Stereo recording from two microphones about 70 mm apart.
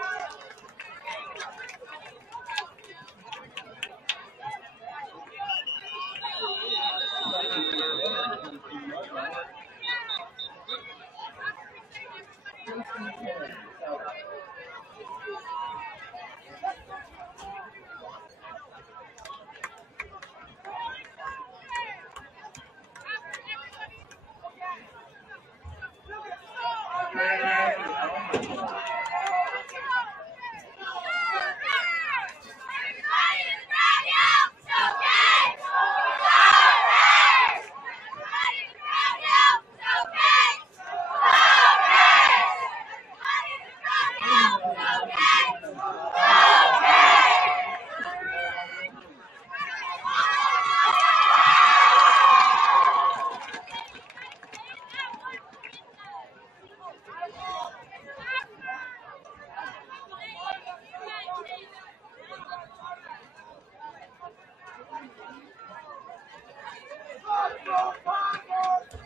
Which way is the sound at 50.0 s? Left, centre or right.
Centre.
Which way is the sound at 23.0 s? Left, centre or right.
Centre.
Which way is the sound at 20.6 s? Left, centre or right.
Right.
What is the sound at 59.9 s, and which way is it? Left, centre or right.
Chatter, centre.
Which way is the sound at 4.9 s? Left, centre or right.
Centre.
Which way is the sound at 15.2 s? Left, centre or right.
Centre.